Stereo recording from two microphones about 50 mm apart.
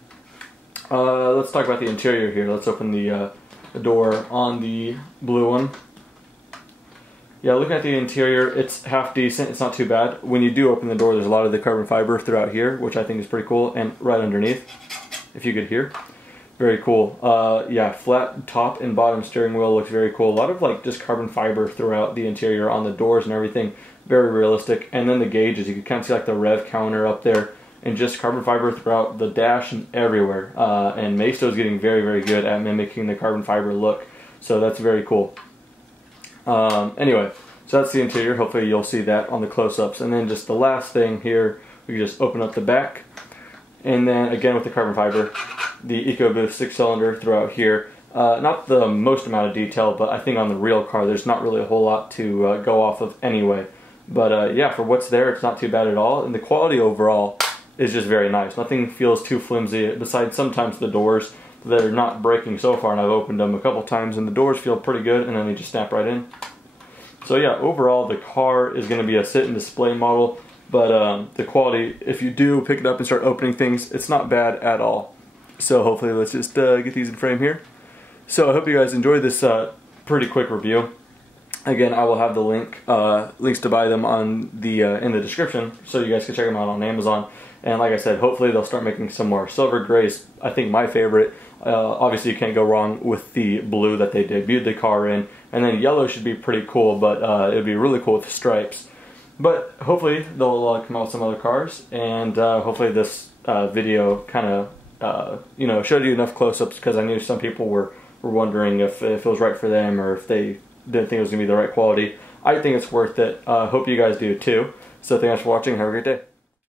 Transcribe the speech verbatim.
Uh, let's talk about the interior here. Let's open the, uh, the door on the blue one. Yeah, looking at the interior, it's half decent. It's not too bad. When you do open the door, there's a lot of the carbon fiber throughout here, which I think is pretty cool, and right underneath, if you could hear. Very cool. Uh, yeah, flat top and bottom steering wheel looks very cool. A lot of like just carbon fiber throughout the interior on the doors and everything. Very realistic. And then the gauges, you can kind of see like the rev counter up there, and just carbon fiber throughout the dash and everywhere. Uh, and Maisto is getting very, very good at mimicking the carbon fiber look. So that's very cool. Um, anyway, so that's the interior. Hopefully you'll see that on the close-ups. And then just the last thing here, we can just open up the back. And then again with the carbon fiber, the EcoBoost six-cylinder throughout here. Uh, not the most amount of detail, but I think on the real car there's not really a whole lot to uh, go off of anyway. But uh, yeah, for what's there, it's not too bad at all. And the quality overall is just very nice. Nothing feels too flimsy, besides sometimes the doors. They're not breaking so far, and I've opened them a couple times and the doors feel pretty good, and then they just snap right in. So yeah, overall the car is going to be a sit and display model, but um, the quality, if you do pick it up and start opening things, it's not bad at all. So hopefully let's just uh, get these in frame here. So I hope you guys enjoyed this uh, pretty quick review. Again, I will have the link, uh, links to buy them on the uh, in the description, so you guys can check them out on Amazon. And like I said, hopefully they'll start making some more silver grays. I think my favorite, uh, obviously you can't go wrong with the blue that they debuted the car in. And then yellow should be pretty cool, but uh, it would be really cool with the stripes. But hopefully they'll uh, come out with some other cars, and uh, hopefully this uh, video kind of, uh, you know, showed you enough close-ups, because I knew some people were, were wondering if, if it was right for them, or if they didn't think it was going to be the right quality. I think it's worth it. I uh, hope you guys do too. So thanks for watching. Have a great day.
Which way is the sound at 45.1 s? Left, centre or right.
Centre.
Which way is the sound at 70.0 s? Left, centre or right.
Left.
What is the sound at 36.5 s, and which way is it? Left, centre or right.
Speech, left.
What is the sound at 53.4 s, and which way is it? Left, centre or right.
Speech, left.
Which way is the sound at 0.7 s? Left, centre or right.
Left.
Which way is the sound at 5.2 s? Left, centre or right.
Left.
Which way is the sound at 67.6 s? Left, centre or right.
Left.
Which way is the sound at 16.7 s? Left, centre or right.
Left.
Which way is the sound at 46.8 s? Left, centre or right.
Left.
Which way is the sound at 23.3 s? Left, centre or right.
Left.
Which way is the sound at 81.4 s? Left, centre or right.
Left.